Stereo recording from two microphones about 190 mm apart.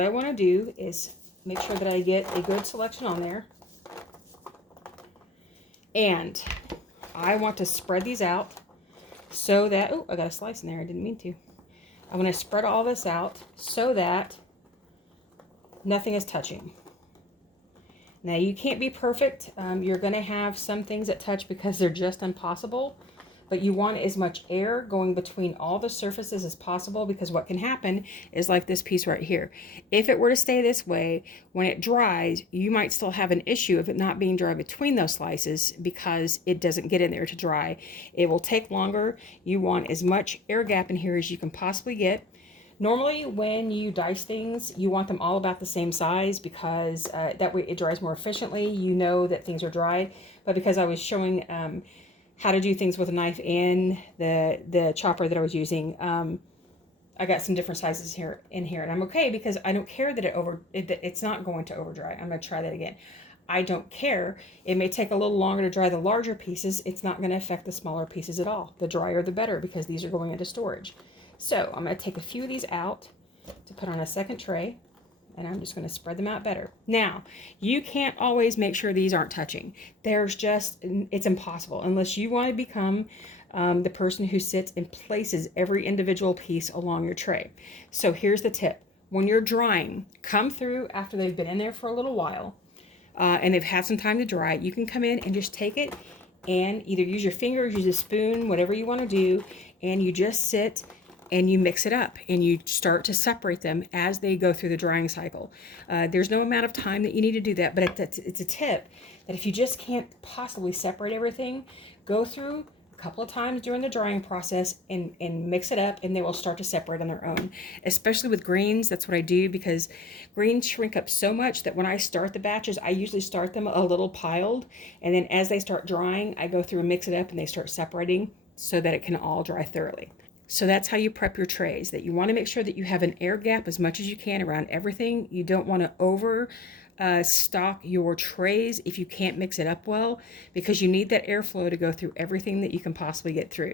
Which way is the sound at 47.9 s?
25° left (ahead or behind).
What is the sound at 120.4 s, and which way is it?
Speech, 45° left (ahead or behind).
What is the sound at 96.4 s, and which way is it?
Speech, 35° left (ahead or behind).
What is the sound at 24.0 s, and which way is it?
Speech, 25° left (ahead or behind).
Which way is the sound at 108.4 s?
40° left (ahead or behind).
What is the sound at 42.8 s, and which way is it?
Speech, 30° left (ahead or behind).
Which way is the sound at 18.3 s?
35° left (ahead or behind).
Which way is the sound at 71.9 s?
25° left (ahead or behind).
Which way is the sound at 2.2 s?
10° left (ahead or behind).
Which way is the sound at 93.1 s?
45° left (ahead or behind).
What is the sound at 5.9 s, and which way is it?
Speech, 40° left (ahead or behind).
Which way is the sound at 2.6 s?
30° left (ahead or behind).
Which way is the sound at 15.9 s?
30° left (ahead or behind).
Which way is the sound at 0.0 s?
40° left (ahead or behind).